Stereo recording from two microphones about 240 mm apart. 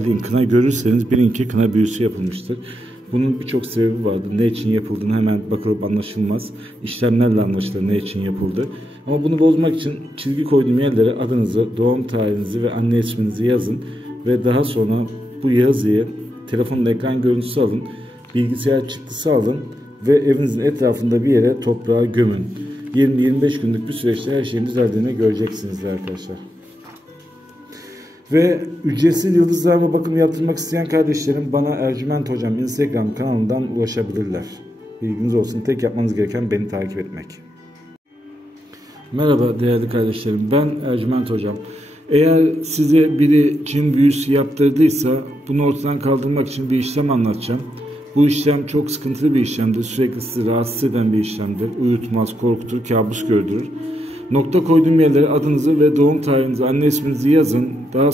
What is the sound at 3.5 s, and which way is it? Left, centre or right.
A man's voice, right.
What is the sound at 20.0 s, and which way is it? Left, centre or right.
A man's voice, centre.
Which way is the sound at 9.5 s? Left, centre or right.
Right.